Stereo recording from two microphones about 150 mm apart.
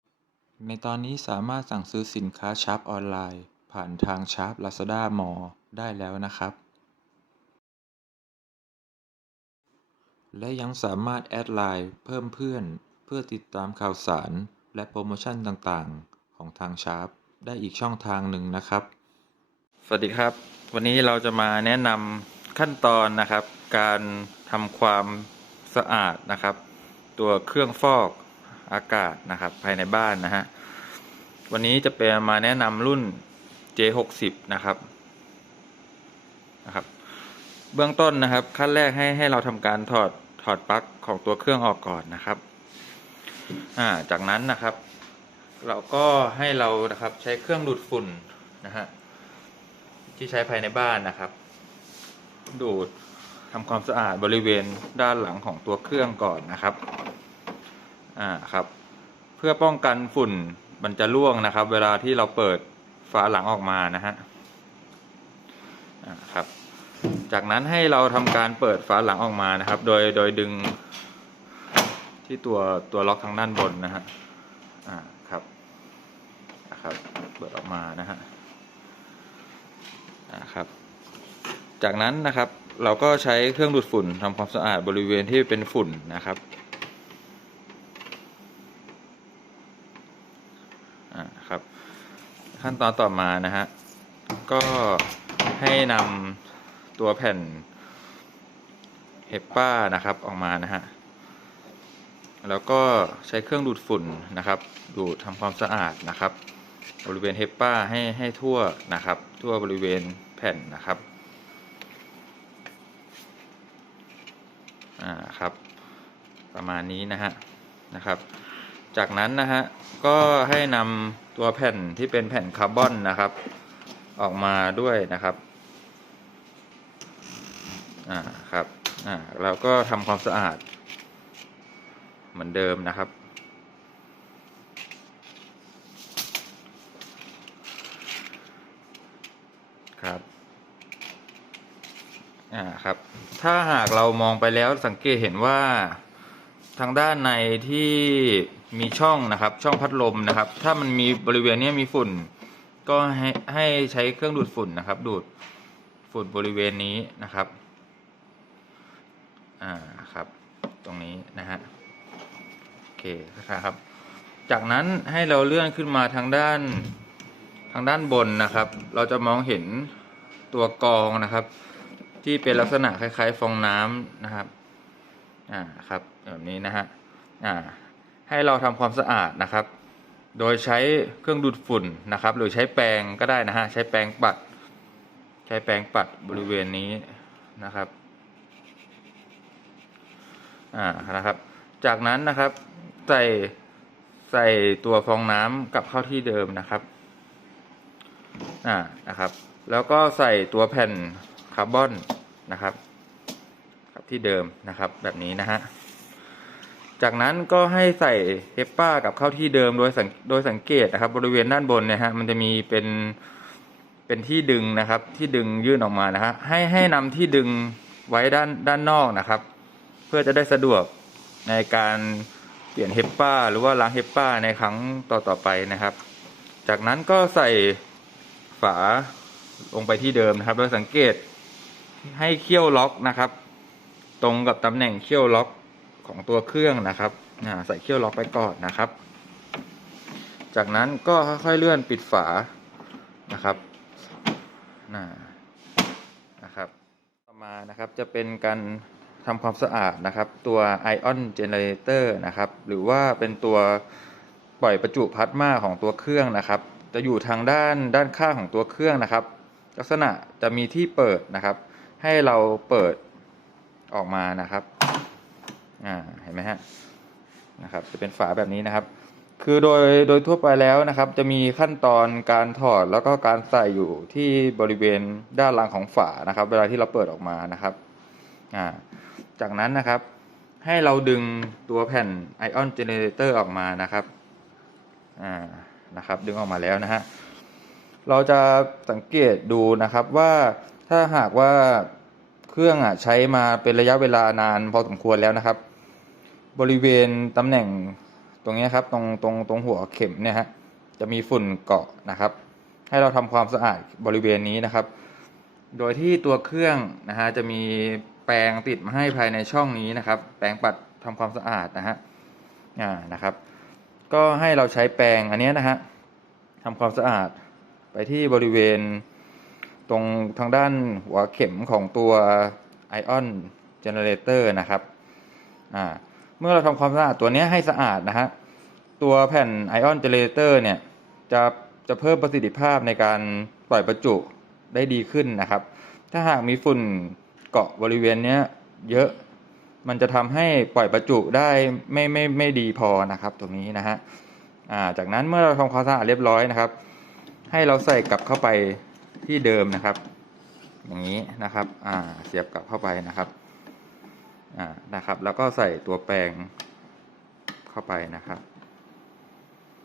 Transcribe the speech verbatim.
ในตอนนี้สามารถสั่งซื้อสินค้าชาร์ปออนไลน์ผ่านทางชาร์ป ลาซาด้า มอลล์ ได้แล้วนะครับ และยังสามารถแอดไลน์เพิ่มเพื่อนเพื่อติดตามข่าวสารและโปรโมชั่นต่างๆของทางชาร์ปได้อีกช่องทางหนึ่งนะครับ สวัสดีครับวันนี้เราจะมาแนะนำขั้นตอนนะครับการทำความสะอาดนะครับตัวเครื่องฟอกอากาศนะครับภายในบ้านนะฮะวันนี้จะเป็นมาแนะนำรุ่น เจ หกสิบ นะครับนะครับเบื้องต้นนะครับขั้นแรกให้ให้เราทำการถอดถอดปลั๊กของตัวเครื่องออกก่อนนะครับอ่าจากนั้นนะครับเราก็ให้เรานะครับใช้เครื่องดูดฝุ่นนะฮะที่ใช้ภายในบ้านนะครับดูดทำความสะอาดบริเวณด้านหลังของตัวเครื่องก่อนนะครับอ่าครับเพื่อป้องกันฝุ่นมันจะร่วงนะครับเวลาที่เราเปิดฝาหลังออกมานะฮะอ่าครับจากนั้นให้เราทำการเปิดฝาหลังออกมานะครับโดยโดยดึงที่ตัวตัวล็อกทางด้านบนนะฮะอ่าครับนะครับเปิดออกมานะฮะอ่าครับจากนั้นนะครับเราก็ใช้เครื่องดูดฝุ่นทำความสะอาดบริเวณที่เป็นฝุ่นนะครับอ่าครับขั้นตอนต่อมานะฮะก็ให้นำตัวแผ่นเฮปป้านะครับออกมานะฮะแล้วก็ใช้เครื่องดูดฝุ่นนะครับดูดทำความสะอาดนะครับบริเวณเฮปป้าให้ให้ทั่วนะครับทั่วบริเวณแผ่นนะครับอ่าครับประมาณนี้นะฮะนะครับจากนั้นนะฮะก็ให้นำตัวแผ่นที่เป็นแผ่นคาร์บอนนะครับออกมาด้วยนะครับอ่าครับอ่าเราก็ทำความสะอาดเหมือนเดิมนะครับครับอ่าครับถ้าหากเรามองไปแล้วสังเกตเห็นว่าทางด้านในที่มีช่องนะครับช่องพัดลมนะครับถ้ามันมีบริเวณนี้มีฝุ่นก็ให้ให้ใช้เครื่องดูดฝุ่นนะครับดูดฝุ่นบริเวณนี้นะครับอ่าครับตรงนี้นะฮะโอเคครับจากนั้นให้เราเลื่อนขึ้นมาทางด้านทางด้านบนนะครับเราจะมองเห็นตัวกรองนะครับที่เป็นลักษณะคล้ายๆฟองน้ำนะครับอ่าครับแบบนี้นะฮะอ่าให้เราทำความสะอาดนะครับโดยใช้เครื่องดูดฝุ่นนะครับหรือใช้แปรงก็ได้นะฮะใช้แปรงปัดใช้แปรงปัดบริเวณนี้นะครับ อ่านะครับจากนั้นนะครับใส่ใส่ตัวฟองน้ำกลับเข้าที่เดิมนะครับอ่านะครับแล้วก็ใส่ตัวแผ่นคาร์บอนนะครับกับที่เดิมนะครับแบบนี้นะฮะจากนั้นก็ให้ใส่เฮปป้ากับเข้าที่เดิมโดยสังโดยสังเกตนะครับบริเวณด้านบนเนี่ยฮะมันจะมีเป็นเป็นที่ดึงนะครับที่ดึงยื่นออกมานะฮะให้ให้นำที่ดึงไว้ด้านด้านนอกนะครับเพื่อจะได้สะดวกในการเปลี่ยนเฮปป้าหรือว่าล้างเฮปป้าในครั้งต่อต่อไปนะครับจากนั้นก็ใส่ฝาลงไปที่เดิมนะครับโดยสังเกตให้เขี้ยวล็อกนะครับตรงกับตำแหน่งเขี้ยวล็อกของตัวเครื่องนะครับใส่เขี้ยวล็อกไปก่อนนะครับจากนั้นก็ค่อยๆเลื่อนปิดฝานะครับนะครับต่อมานะครับจะเป็นการทำความสะอาดนะครับตัว Ion Generator นะครับหรือว่าเป็นตัวปล่อยประจุพลาสมาของตัวเครื่องนะครับจะอยู่ทางด้านด้านข้างของตัวเครื่องนะครับลักษณะจะมีที่เปิดนะครับให้เราเปิดออกมานะครับอ่าเห็นไหมฮะนะครับจะเป็นฝาแบบนี้นะครับคือโดยโดยทั่วไปแล้วนะครับจะมีขั้นตอนการถอดแล้วก็การใส่อยู่ที่บริเวณด้านหลังของฝานะครับเวลาที่เราเปิดออกมานะครับอ่าจากนั้นนะครับให้เราดึงตัวแผ่น Ion Generator ออกมานะครับอ่านะครับดึงออกมาแล้วนะฮะเราจะสังเกตดูนะครับว่าถ้าหากว่าเครื่องอ่ะใช้มาเป็นระยะเวลานานพอสมควรแล้วนะครับบริเวณตำแหน่งตรงนี้ครับตรงตรงตรงหัวเข็มเนี่ยฮะจะมีฝุ่นเกาะนะครับให้เราทำความสะอาดบริเวณนี้นะครับโดยที่ตัวเครื่องนะฮะจะมีแปรงติดมาให้ภายในช่องนี้นะครับแปรงปัดทำความสะอาดนะฮะอ่านะครับก็ให้เราใช้แปรงอันนี้นะฮะทำความสะอาดไปที่บริเวณตรงทางด้านหัวเข็มของตัว Ion Generator นะครับอ่าเมื่อเราทำความสะอาดตัวนี้ให้สะอาดนะฮะตัวแผ่น Ion Generator เนี่ยจะจะเพิ่มประสิทธิภาพในการปล่อยประจุได้ดีขึ้นนะครับถ้าหากมีฝุ่นเกาะบริเวณนี้เยอะมันจะทำให้ปล่อยประจุได้ไม่ไม่ไม่ดีพอนะครับตรงนี้นะฮะอ่าจากนั้นเมื่อเราทำความสะอาดเรียบร้อยนะครับให้เราใส่กลับเข้าไปที่เดิมนะครับอย่างนี้นะครับอ่าเสียบกลับเข้าไปนะครับอ่านะครับแล้วก็ใส่ตัวแปรงเข้าไปนะครับ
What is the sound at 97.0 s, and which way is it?
Speech, centre (ahead or behind).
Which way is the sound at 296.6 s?
20° right (ahead or behind).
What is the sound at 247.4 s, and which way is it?
A man's voice, 15° right (ahead or behind).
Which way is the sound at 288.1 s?
15° right (ahead or behind).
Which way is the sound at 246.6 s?
15° left (ahead or behind).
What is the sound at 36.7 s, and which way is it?
A man's voice, 10° left (ahead or behind).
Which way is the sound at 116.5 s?
Centre (ahead or behind).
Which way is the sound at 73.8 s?
15° right (ahead or behind).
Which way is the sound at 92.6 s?
Centre (ahead or behind).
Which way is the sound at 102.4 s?
Centre (ahead or behind).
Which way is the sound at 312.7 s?
10° right (ahead or behind).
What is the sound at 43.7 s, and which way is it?
Speech, 5° left (ahead or behind).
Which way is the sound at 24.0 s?
10° left (ahead or behind).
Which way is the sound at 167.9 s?
Centre (ahead or behind).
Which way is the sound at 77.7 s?
25° right (ahead or behind).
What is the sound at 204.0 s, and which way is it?
Speech, 15° left (ahead or behind).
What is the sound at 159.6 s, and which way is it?
A man's voice, centre (ahead or behind).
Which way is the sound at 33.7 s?
Centre (ahead or behind).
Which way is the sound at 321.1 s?
15° right (ahead or behind).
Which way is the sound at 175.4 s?
5° left (ahead or behind).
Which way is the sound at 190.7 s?
10° left (ahead or behind).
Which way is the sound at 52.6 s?
10° right (ahead or behind).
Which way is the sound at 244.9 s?
20° left (ahead or behind).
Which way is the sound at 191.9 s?
10° left (ahead or behind).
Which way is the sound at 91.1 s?
5° right (ahead or behind).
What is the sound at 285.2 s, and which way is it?
A man's voice, 10° right (ahead or behind).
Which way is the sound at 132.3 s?
10° left (ahead or behind).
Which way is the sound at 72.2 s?
5° right (ahead or behind).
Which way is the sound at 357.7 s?
20° right (ahead or behind).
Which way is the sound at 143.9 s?
Centre (ahead or behind).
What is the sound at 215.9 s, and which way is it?
A man's voice, 15° left (ahead or behind).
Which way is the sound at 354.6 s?
20° right (ahead or behind).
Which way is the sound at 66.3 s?
5° right (ahead or behind).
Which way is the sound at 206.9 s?
15° left (ahead or behind).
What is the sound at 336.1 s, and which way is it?
Speech, 15° right (ahead or behind).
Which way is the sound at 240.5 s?
20° left (ahead or behind).